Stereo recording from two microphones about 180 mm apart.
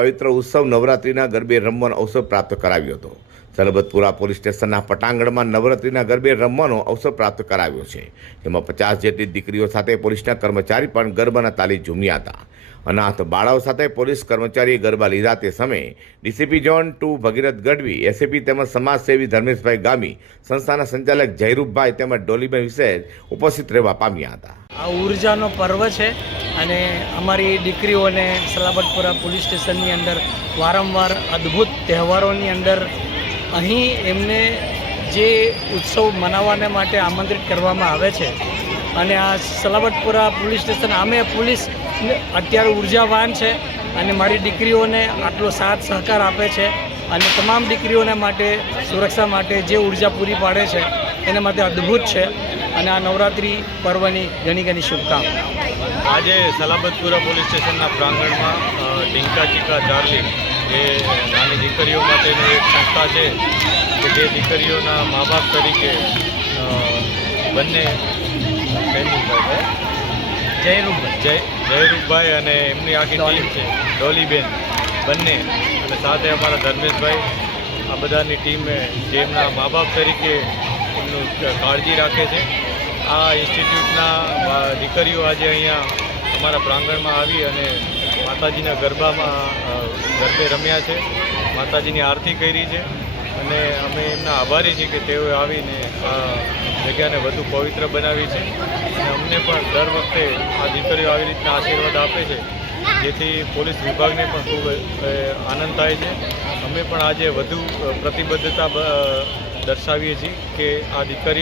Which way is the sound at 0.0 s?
40° right (ahead or behind).